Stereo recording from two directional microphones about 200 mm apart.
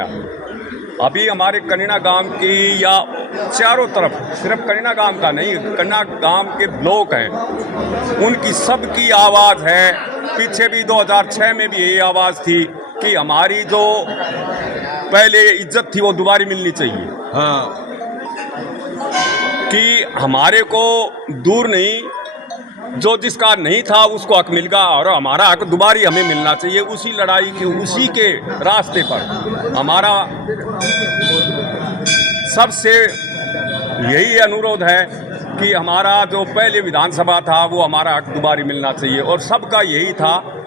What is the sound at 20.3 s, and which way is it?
A man's voice, 20° right (ahead or behind).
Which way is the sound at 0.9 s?
20° right (ahead or behind).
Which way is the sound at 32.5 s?
20° right (ahead or behind).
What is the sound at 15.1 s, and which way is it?
A man's voice, 20° right (ahead or behind).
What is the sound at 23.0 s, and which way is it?
A man's voice, 25° right (ahead or behind).